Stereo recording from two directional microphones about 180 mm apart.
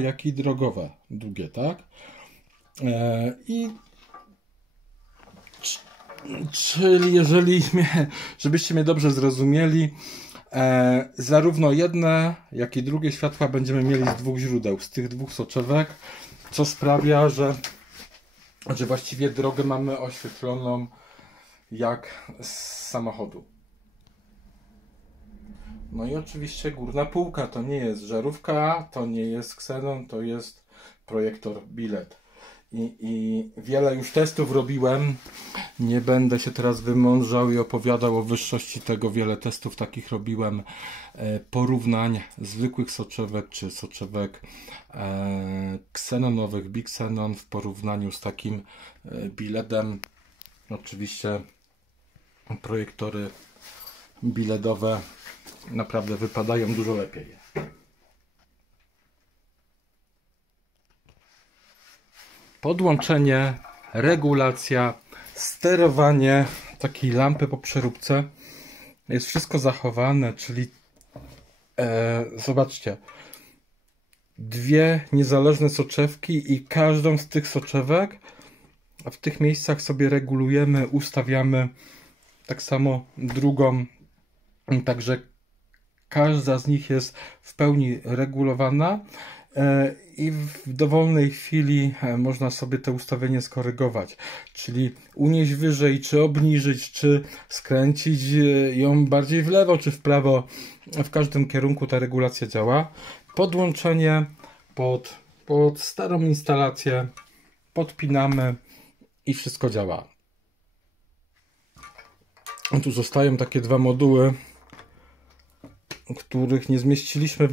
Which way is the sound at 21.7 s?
Centre (ahead or behind).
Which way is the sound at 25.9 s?
15° right (ahead or behind).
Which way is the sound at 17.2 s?
5° right (ahead or behind).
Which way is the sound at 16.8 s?
10° left (ahead or behind).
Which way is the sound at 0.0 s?
50° right (ahead or behind).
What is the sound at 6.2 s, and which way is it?
Speech, 25° right (ahead or behind).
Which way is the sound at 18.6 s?
10° right (ahead or behind).